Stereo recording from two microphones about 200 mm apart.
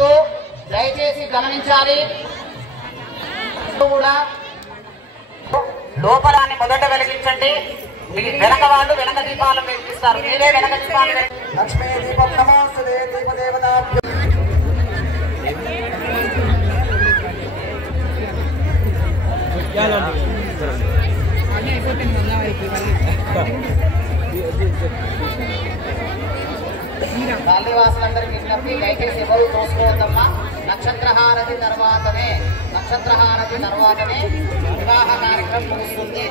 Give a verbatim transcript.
దయచేసి గమనించాలి. కూడా లోపలాన్ని మొదట వెలిగించండి. వెనక వాళ్ళు వెనక దీపాలు వెలిగిస్తారు. మీరే వెనక దీపాలు లక్ష్మీ దీపం నమస్తే దీపదేవతాభ్యో కాళీవాసులందరికీ విజ్ఞప్తి, దయచేసి ఎవరు తోసుకోవద్దమ్మా. నక్షత్రహారతి తర్వాతనే నక్షత్రహారతి తర్వాతనే వివాహ కార్యక్రమం ముగుస్తుంది.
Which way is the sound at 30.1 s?
65° left (ahead or behind).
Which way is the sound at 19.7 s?
20° right (ahead or behind).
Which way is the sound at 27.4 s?
65° left (ahead or behind).